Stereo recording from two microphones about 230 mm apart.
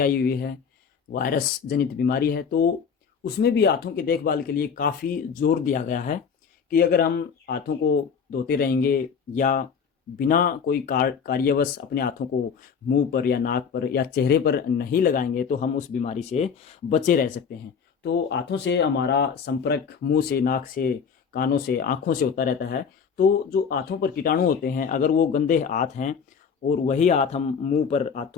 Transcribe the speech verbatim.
आई हुई है, वायरस जनित बीमारी है, तो उसमें भी हाथों की देखभाल के लिए काफ़ी जोर दिया गया है कि अगर हम हाथों को धोते रहेंगे या बिना कोई कार कार्यवश अपने हाथों को मुंह पर या नाक पर या चेहरे पर नहीं लगाएंगे तो हम उस बीमारी से बचे रह सकते हैं। तो हाथों से हमारा संपर्क मुंह से, नाक से, कानों से, आँखों से होता रहता है। तो जो हाथों पर कीटाणु होते हैं, अगर वो गंदे हाथ हैं और वही हाथ हम मुंह पर हाथों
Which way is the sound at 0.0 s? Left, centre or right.
Left.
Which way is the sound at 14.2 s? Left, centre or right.
Left.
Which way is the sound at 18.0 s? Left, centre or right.
Left.